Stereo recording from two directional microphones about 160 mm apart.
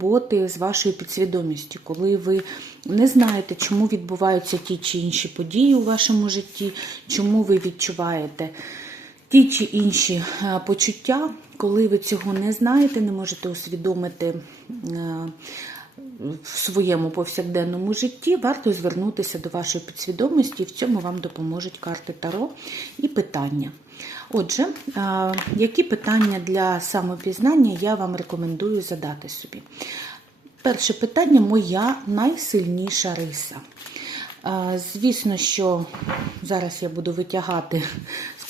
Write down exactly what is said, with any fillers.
роботи з вашою підсвідомістю, коли ви не знаєте, чому відбуваються ті чи інші події у вашому житті, чому ви відчуваєте ті чи інші почуття, коли ви цього не знаєте, не можете усвідомити в своєму повсякденному житті, варто звернутися до вашої підсвідомості, і в цьому вам допоможуть карти Таро і питання. Отже, які питання для самопізнання я вам рекомендую задати собі? Перше питання – моя найсильніша риса. Звісно, що зараз я буду витягати з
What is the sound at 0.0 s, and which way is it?
Speech, 20° right (ahead or behind).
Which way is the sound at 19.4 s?
20° right (ahead or behind).